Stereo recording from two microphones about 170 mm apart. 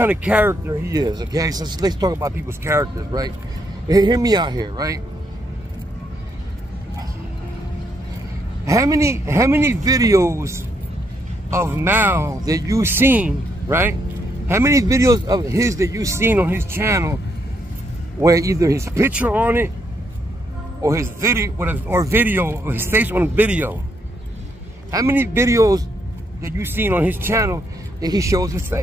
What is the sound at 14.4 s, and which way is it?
A man's voice, 15° right (ahead or behind).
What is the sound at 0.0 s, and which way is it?
Speech, 10° right (ahead or behind).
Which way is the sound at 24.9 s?
15° right (ahead or behind).